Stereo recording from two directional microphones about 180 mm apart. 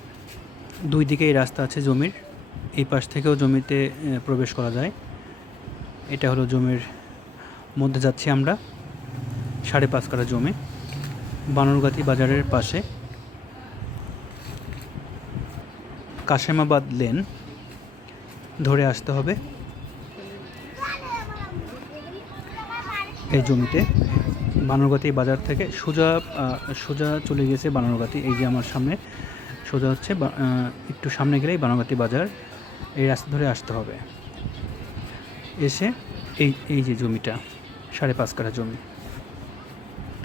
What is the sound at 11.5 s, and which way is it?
Speech, 15° left (ahead or behind).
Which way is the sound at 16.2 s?
20° left (ahead or behind).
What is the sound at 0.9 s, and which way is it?
Speech, 10° left (ahead or behind).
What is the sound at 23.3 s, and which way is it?
Speech, 10° left (ahead or behind).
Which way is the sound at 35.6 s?
15° left (ahead or behind).